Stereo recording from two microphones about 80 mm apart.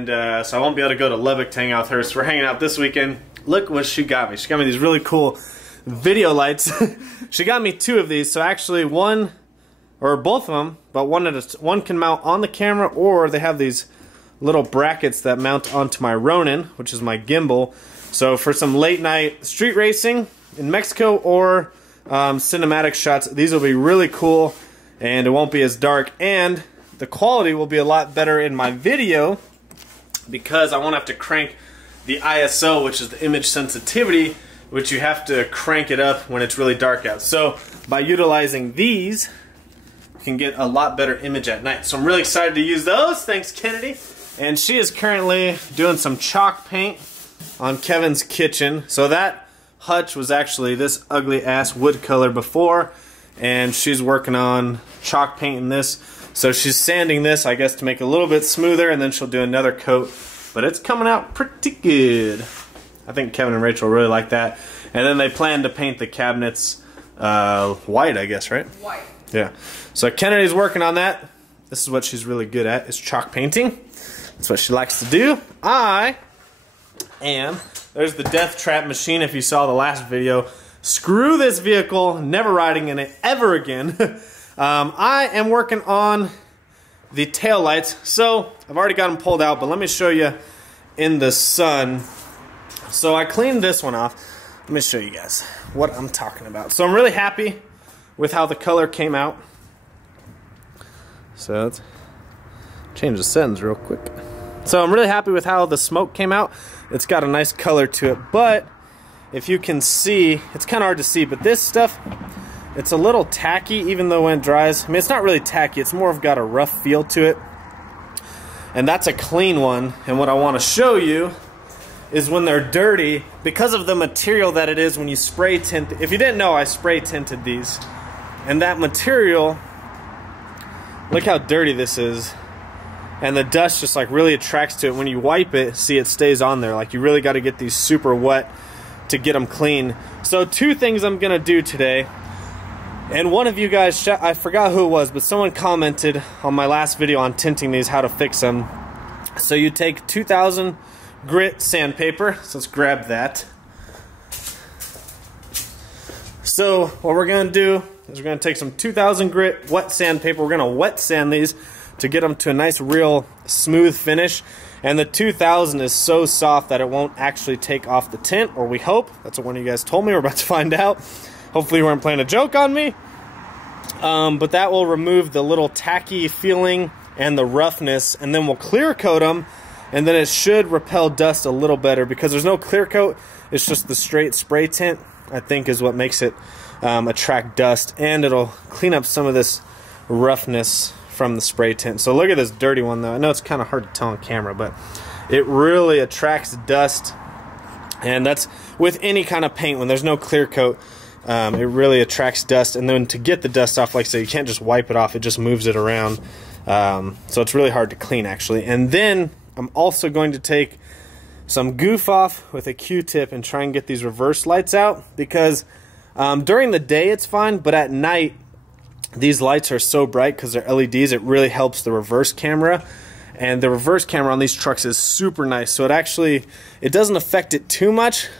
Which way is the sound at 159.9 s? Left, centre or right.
Centre.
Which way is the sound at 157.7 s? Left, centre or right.
Centre.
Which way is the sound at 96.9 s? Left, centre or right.
Centre.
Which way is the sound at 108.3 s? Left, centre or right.
Centre.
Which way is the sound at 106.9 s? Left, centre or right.
Centre.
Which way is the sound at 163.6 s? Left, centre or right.
Centre.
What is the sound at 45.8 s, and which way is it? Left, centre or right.
Speech, centre.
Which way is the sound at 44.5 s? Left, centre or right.
Right.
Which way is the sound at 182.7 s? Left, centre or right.
Right.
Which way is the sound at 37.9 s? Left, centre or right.
Right.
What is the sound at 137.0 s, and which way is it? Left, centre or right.
Speech, centre.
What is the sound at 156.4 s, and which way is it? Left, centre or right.
Speech, right.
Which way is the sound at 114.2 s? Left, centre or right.
Right.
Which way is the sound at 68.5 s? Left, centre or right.
Centre.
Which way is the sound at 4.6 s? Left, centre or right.
Centre.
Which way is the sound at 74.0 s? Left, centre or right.
Right.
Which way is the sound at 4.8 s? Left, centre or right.
Right.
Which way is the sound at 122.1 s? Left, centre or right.
Centre.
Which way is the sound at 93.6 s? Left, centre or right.
Centre.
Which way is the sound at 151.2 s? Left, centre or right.
Centre.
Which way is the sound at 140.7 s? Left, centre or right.
Centre.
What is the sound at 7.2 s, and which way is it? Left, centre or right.
Speech, right.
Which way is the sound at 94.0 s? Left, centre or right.
Right.